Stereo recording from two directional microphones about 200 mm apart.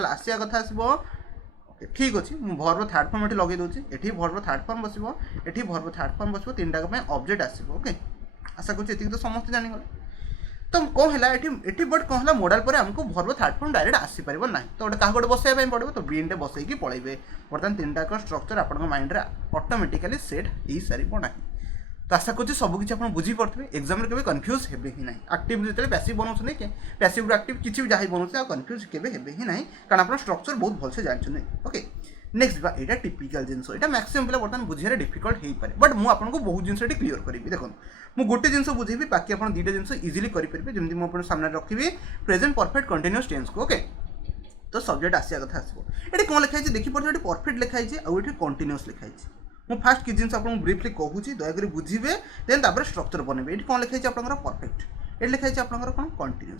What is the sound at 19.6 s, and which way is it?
Speech, 10° left (ahead or behind).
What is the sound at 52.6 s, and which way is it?
Speech, 5° left (ahead or behind).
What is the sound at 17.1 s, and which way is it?
Speech, 5° left (ahead or behind).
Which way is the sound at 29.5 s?
5° left (ahead or behind).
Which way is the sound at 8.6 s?
20° left (ahead or behind).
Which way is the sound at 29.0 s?
20° left (ahead or behind).